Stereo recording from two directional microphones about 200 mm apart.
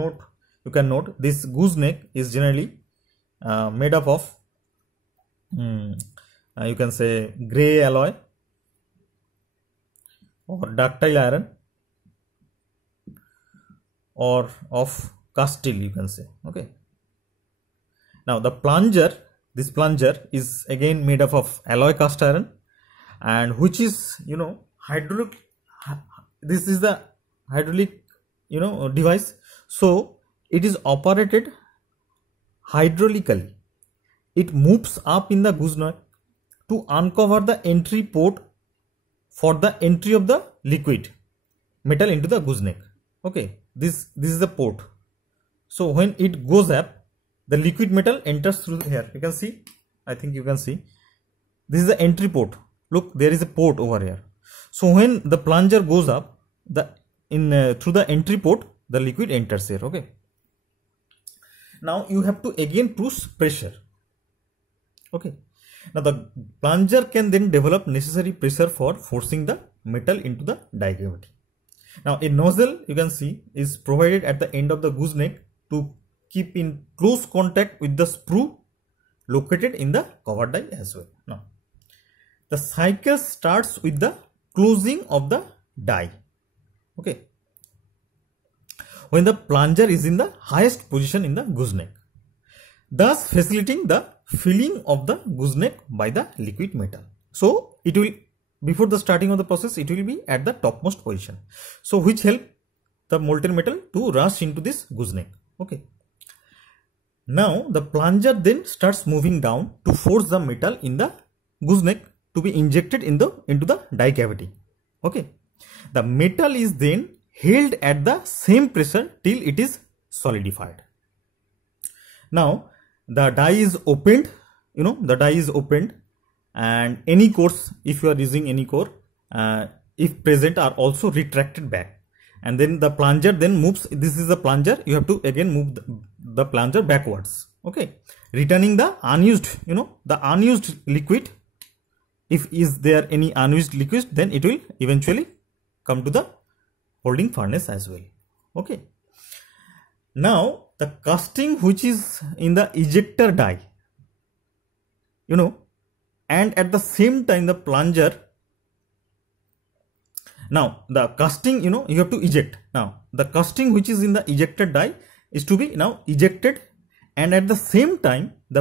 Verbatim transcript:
note, you can note this gooseneck is generally uh, made up of um, uh, you can say gray alloy or ductile iron or of cast steel, you can say. Okay. Now the plunger, this plunger is again made up of alloy cast iron, and which is, you know, hydraulic. This is the hydraulic, you know, device. So it is operated hydraulically. It moves up in the gooseneck to uncover the entry port for the entry of the liquid metal into the gooseneck. Okay, this this is the port. So when it goes up, the liquid metal enters through here. You can see, I think you can see, this is the entry port. Look, there is a port over here. So when the plunger goes up, the in uh, through the entry port, the liquid enters here. Okay. Now you have to again push pressure. Okay. Now the plunger can then develop necessary pressure for forcing the metal into the die cavity. Now a nozzle, you can see, is provided at the end of the gooseneck to keep in close contact with the sprue located in the cover die as well. Now the cycle starts with the closing of the die. Okay. When the plunger is in the highest position in the gooseneck, thus facilitating the filling of the gooseneck by the liquid metal. So it will, before the starting of the process, it will be at the topmost position. So which help the molten metal to rush into this gooseneck. Okay. Now the plunger then starts moving down to force the metal in the gooseneck to be injected in the into the die cavity. Okay. The metal is then held at the same pressure till it is solidified. Now the die is opened, you know, the die is opened, and any cores, if you are using any core, uh, if present, are also retracted back, and then the plunger then moves. This is the plunger, you have to again move the, the plunger backwards. Okay, returning the unused, you know, the unused liquid. If is there any unused liquid, then it will eventually come to the holding furnace as well. Okay. Now the casting which is in the ejector die, you know, and at the same time the plunger. Now the casting, you know, you have to eject. Now the casting which is in the ejector die is to be now ejected, and at the same time the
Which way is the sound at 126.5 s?
40° right (ahead or behind).